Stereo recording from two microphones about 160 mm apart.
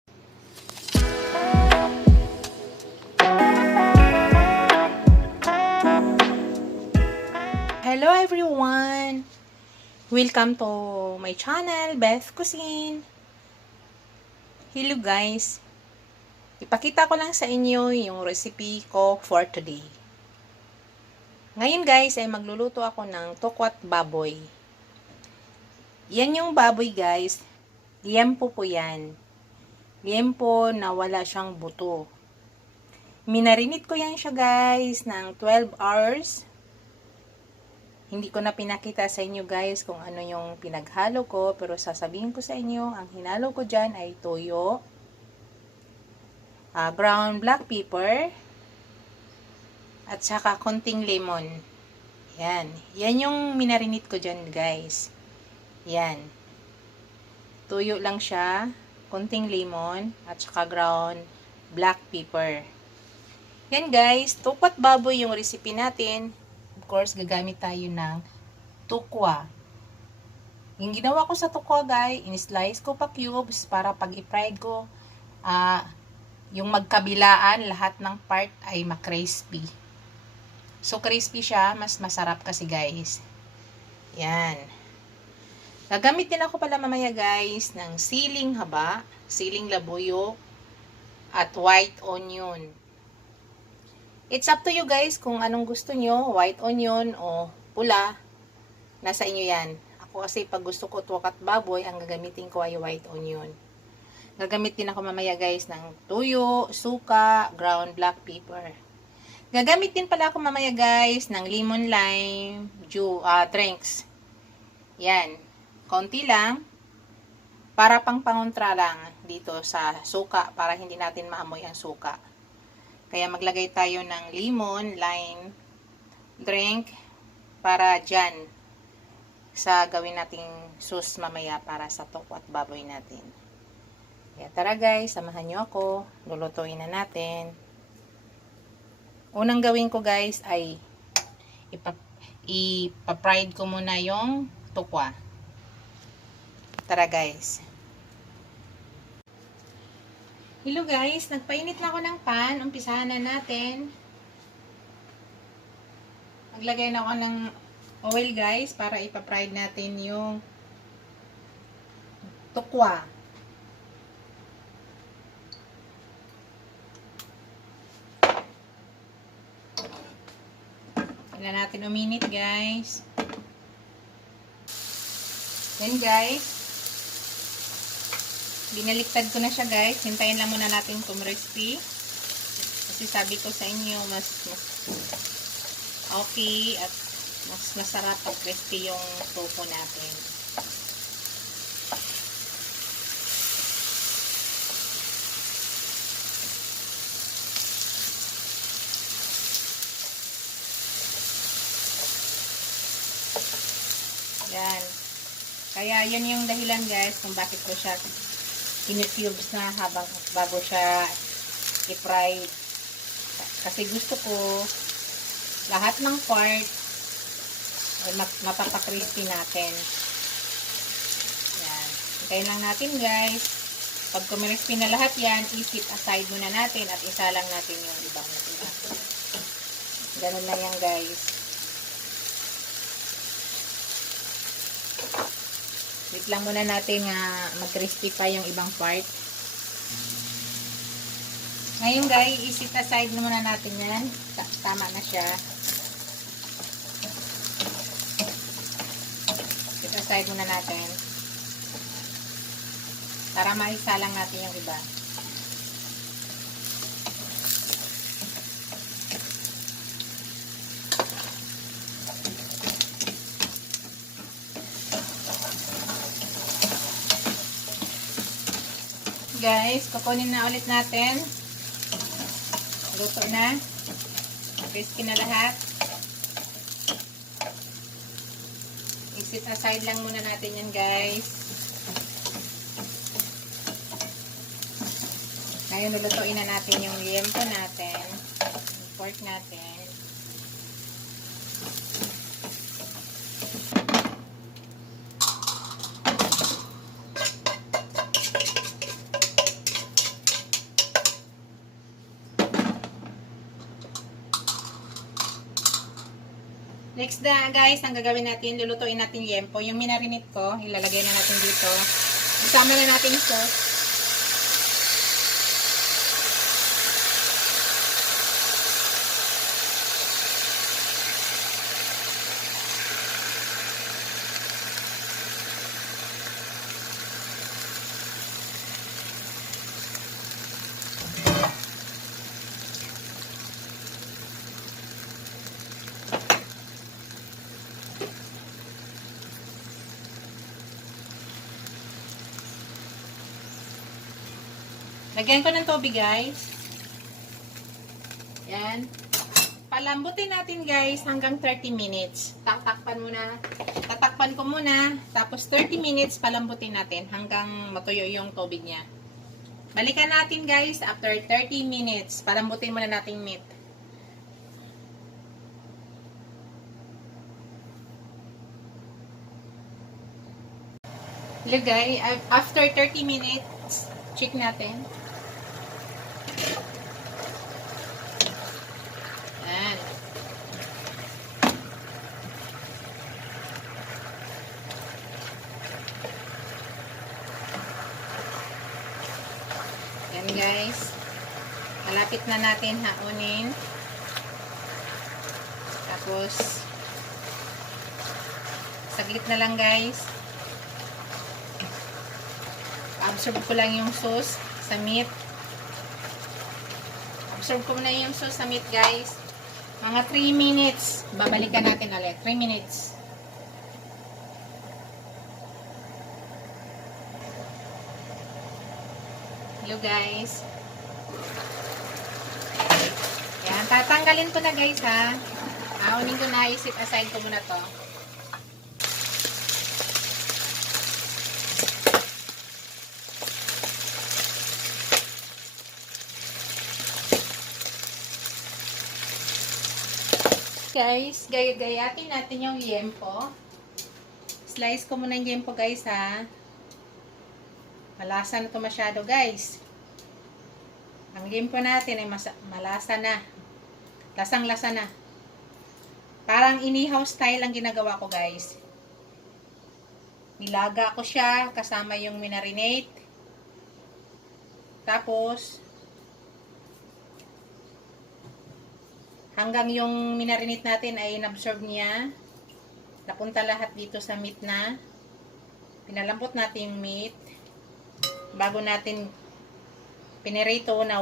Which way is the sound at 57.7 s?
10° left (ahead or behind).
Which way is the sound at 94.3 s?
10° left (ahead or behind).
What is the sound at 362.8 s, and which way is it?
Speech, centre (ahead or behind).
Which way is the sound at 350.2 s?
35° left (ahead or behind).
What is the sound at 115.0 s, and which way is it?
A woman's voice, 5° left (ahead or behind).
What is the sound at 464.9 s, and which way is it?
A woman's voice, 55° left (ahead or behind).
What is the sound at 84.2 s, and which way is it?
A woman's voice, 15° left (ahead or behind).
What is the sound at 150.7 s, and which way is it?
A woman's voice, 35° left (ahead or behind).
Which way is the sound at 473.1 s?
55° left (ahead or behind).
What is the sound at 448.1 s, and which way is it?
A woman's voice, 65° left (ahead or behind).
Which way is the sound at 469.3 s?
55° left (ahead or behind).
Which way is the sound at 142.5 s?
5° left (ahead or behind).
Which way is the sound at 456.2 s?
65° left (ahead or behind).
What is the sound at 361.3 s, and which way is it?
A woman's voice, 30° left (ahead or behind).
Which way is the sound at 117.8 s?
10° left (ahead or behind).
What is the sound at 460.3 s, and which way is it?
A woman's voice, 55° left (ahead or behind).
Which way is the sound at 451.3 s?
60° left (ahead or behind).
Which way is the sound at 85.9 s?
10° left (ahead or behind).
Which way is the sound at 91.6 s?
5° left (ahead or behind).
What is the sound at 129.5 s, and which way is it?
A woman's voice, 10° left (ahead or behind).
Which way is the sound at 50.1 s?
15° left (ahead or behind).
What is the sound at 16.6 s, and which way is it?
A woman's voice, 15° left (ahead or behind).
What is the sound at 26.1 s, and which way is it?
A woman's voice, 10° left (ahead or behind).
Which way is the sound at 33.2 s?
15° left (ahead or behind).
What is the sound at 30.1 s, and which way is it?
A woman's voice, 10° left (ahead or behind).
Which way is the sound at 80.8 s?
15° left (ahead or behind).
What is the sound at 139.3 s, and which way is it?
Speech, 5° left (ahead or behind).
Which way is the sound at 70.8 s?
15° left (ahead or behind).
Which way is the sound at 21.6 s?
15° left (ahead or behind).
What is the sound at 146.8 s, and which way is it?
Speech, centre (ahead or behind).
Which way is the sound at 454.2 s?
60° left (ahead or behind).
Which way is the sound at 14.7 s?
15° left (ahead or behind).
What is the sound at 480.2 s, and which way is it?
A woman's voice, 60° left (ahead or behind).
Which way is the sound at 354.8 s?
25° left (ahead or behind).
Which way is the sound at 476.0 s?
55° left (ahead or behind).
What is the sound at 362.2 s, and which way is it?
A woman's voice, 20° left (ahead or behind).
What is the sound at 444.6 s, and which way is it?
A woman's voice, 70° left (ahead or behind).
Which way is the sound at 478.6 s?
55° left (ahead or behind).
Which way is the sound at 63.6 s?
15° left (ahead or behind).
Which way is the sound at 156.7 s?
30° left (ahead or behind).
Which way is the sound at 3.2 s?
Centre (ahead or behind).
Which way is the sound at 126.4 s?
5° left (ahead or behind).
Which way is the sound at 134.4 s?
10° left (ahead or behind).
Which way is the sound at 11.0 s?
10° left (ahead or behind).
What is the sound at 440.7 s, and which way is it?
Speech, 25° right (ahead or behind).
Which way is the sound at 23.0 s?
15° left (ahead or behind).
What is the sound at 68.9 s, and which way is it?
A woman's voice, 10° left (ahead or behind).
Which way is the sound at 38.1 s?
10° left (ahead or behind).